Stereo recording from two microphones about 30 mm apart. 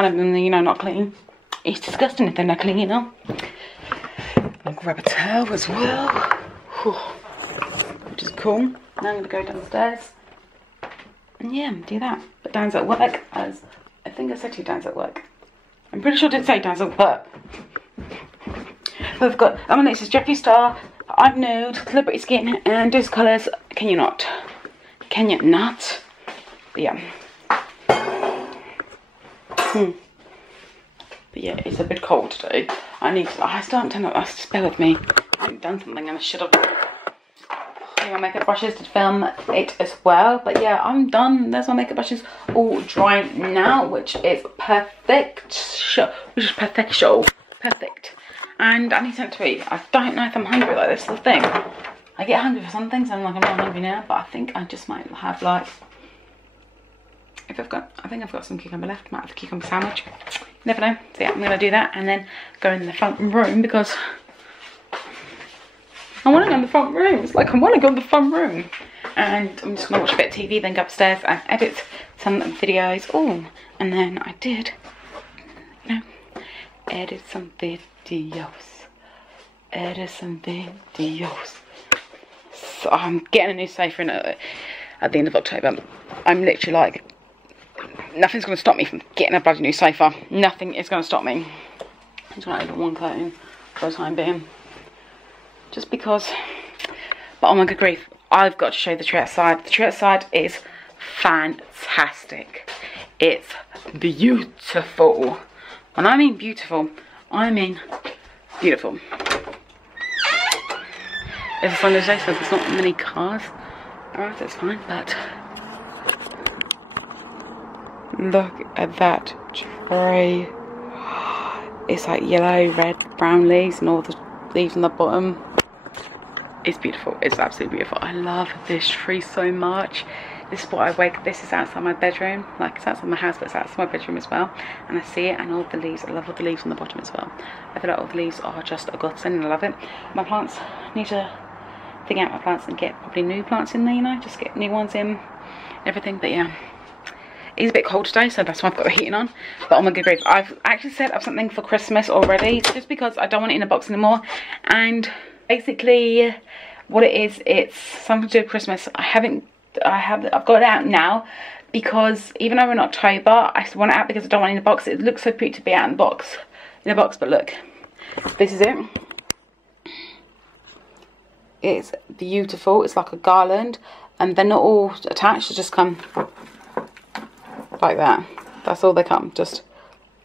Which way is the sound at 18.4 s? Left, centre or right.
Centre.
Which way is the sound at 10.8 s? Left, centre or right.
Centre.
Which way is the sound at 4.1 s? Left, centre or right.
Centre.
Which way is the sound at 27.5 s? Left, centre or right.
Centre.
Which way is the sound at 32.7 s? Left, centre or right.
Centre.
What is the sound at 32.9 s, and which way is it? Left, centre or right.
Speech, centre.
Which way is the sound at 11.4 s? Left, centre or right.
Centre.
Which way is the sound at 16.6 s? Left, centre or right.
Centre.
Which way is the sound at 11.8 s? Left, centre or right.
Centre.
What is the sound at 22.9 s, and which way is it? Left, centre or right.
Speech, left.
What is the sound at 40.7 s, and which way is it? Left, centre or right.
Speech, centre.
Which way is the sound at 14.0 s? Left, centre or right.
Left.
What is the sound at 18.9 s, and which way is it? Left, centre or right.
A woman's voice, centre.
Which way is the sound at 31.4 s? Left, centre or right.
Centre.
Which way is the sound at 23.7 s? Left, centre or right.
Centre.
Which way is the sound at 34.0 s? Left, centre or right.
Centre.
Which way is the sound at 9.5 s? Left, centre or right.
Centre.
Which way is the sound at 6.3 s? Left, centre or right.
Centre.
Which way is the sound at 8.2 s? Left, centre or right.
Left.